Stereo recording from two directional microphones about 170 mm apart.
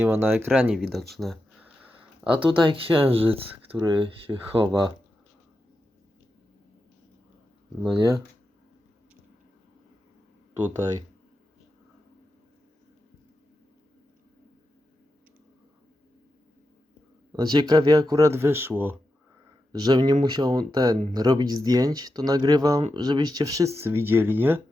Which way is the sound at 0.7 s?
Centre (ahead or behind).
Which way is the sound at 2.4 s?
30° right (ahead or behind).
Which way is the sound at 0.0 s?
15° right (ahead or behind).